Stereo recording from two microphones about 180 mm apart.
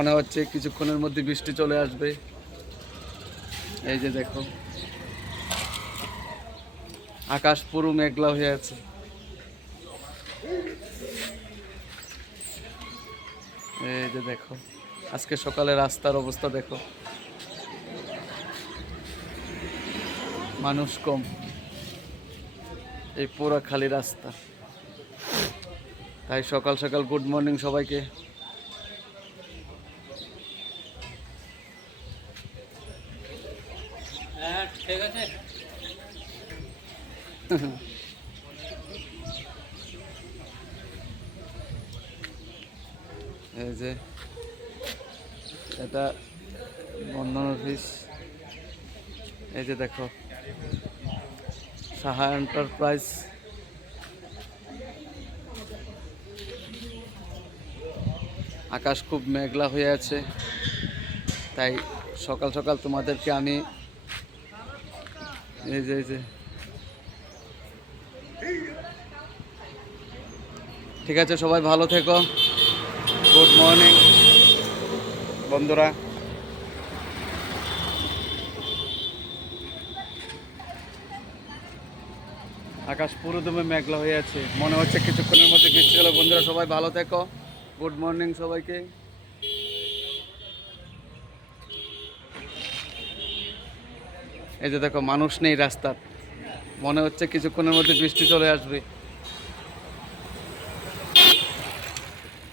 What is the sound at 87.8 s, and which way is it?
Speech, 15° right (ahead or behind).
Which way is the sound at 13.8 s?
5° right (ahead or behind).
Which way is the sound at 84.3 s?
40° left (ahead or behind).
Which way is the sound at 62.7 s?
20° right (ahead or behind).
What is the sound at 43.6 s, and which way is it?
A man's voice, 5° right (ahead or behind).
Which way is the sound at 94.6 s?
Centre (ahead or behind).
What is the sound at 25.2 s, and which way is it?
Snake, 10° right (ahead or behind).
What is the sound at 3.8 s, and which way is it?
Speech, 5° right (ahead or behind).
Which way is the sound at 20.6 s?
10° right (ahead or behind).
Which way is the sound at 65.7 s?
10° right (ahead or behind).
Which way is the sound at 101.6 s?
30° left (ahead or behind).